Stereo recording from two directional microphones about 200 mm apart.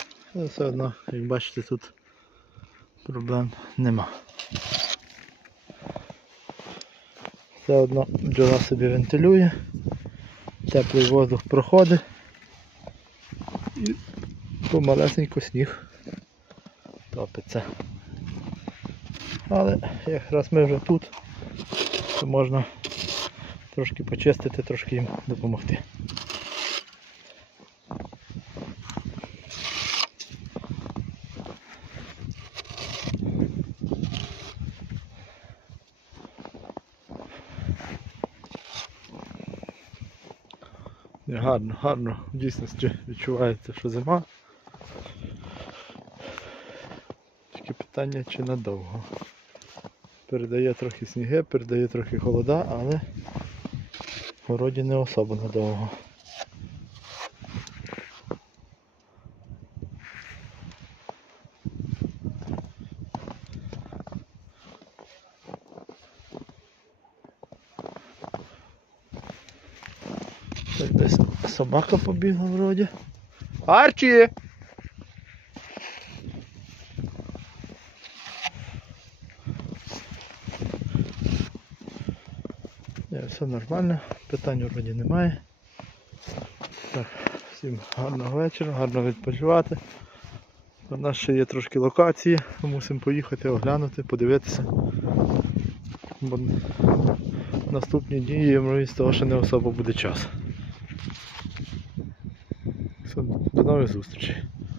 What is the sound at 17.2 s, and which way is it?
Speech, centre (ahead or behind).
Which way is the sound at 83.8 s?
10° left (ahead or behind).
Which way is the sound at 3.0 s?
15° right (ahead or behind).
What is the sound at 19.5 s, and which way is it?
Speech, 10° right (ahead or behind).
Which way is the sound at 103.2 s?
5° left (ahead or behind).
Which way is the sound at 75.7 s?
45° left (ahead or behind).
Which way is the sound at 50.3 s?
10° right (ahead or behind).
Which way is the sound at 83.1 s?
15° left (ahead or behind).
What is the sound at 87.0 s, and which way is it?
Speech, 10° left (ahead or behind).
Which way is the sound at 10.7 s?
10° right (ahead or behind).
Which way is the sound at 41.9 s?
5° right (ahead or behind).